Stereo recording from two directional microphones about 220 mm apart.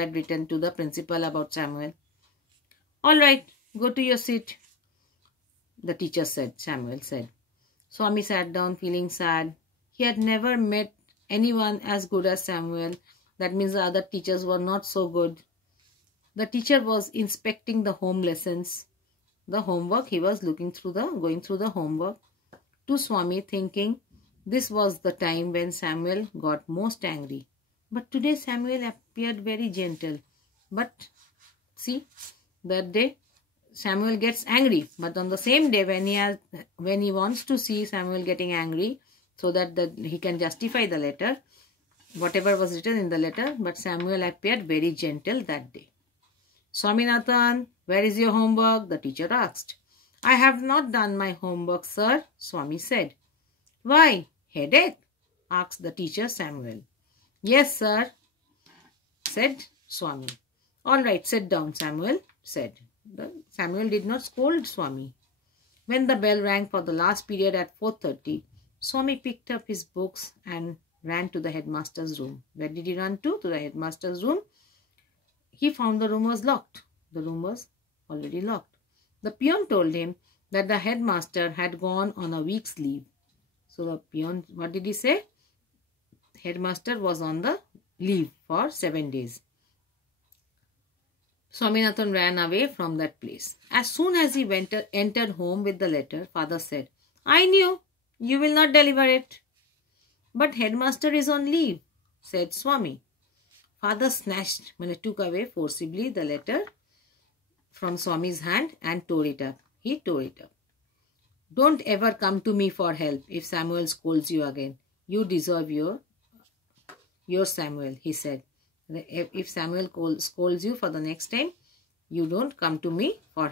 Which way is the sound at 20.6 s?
40° left (ahead or behind).